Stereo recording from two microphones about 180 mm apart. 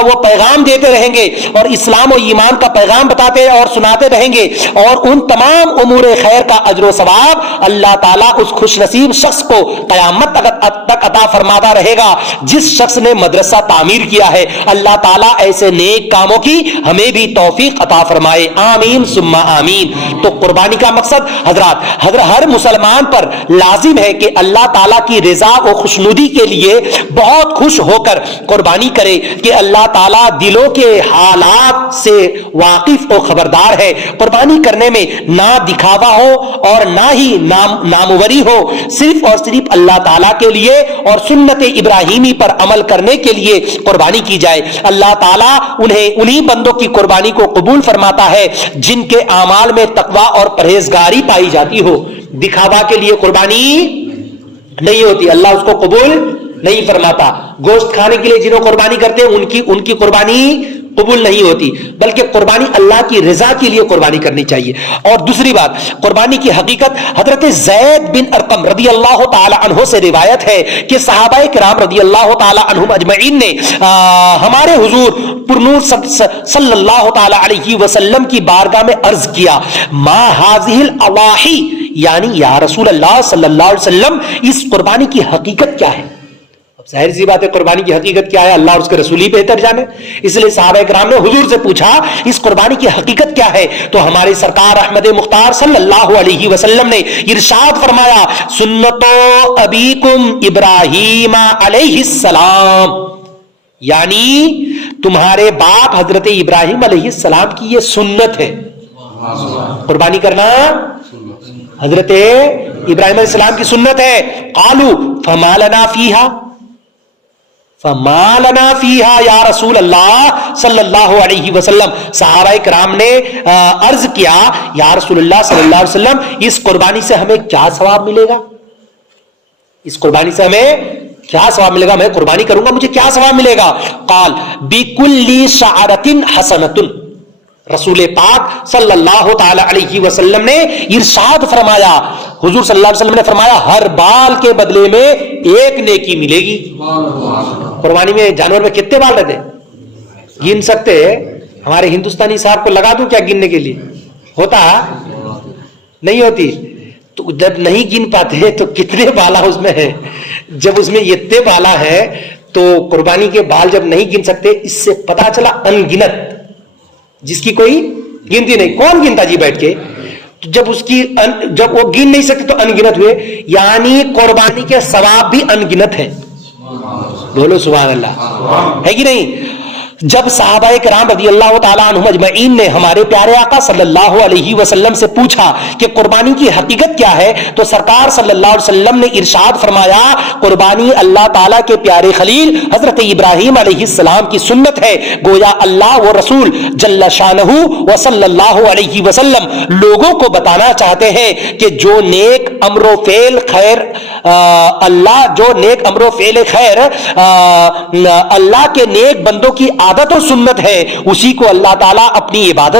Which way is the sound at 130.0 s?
40° left (ahead or behind).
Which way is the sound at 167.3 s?
45° left (ahead or behind).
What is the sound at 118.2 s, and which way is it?
A man's voice, 40° left (ahead or behind).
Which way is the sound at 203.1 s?
40° left (ahead or behind).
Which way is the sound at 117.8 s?
35° left (ahead or behind).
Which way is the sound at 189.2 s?
35° left (ahead or behind).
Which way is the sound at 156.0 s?
45° left (ahead or behind).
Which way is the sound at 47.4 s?
30° left (ahead or behind).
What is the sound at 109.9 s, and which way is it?
Speech, 40° left (ahead or behind).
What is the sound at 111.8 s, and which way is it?
Speech, 40° left (ahead or behind).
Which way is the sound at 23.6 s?
40° left (ahead or behind).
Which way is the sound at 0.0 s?
35° left (ahead or behind).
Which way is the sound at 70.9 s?
40° left (ahead or behind).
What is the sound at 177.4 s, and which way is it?
A man's voice, 40° left (ahead or behind).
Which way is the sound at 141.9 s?
35° left (ahead or behind).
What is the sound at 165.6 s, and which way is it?
A man's voice, 40° left (ahead or behind).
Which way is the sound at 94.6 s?
40° left (ahead or behind).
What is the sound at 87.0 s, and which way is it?
A man's voice, 40° left (ahead or behind).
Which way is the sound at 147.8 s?
40° left (ahead or behind).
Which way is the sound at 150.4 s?
45° left (ahead or behind).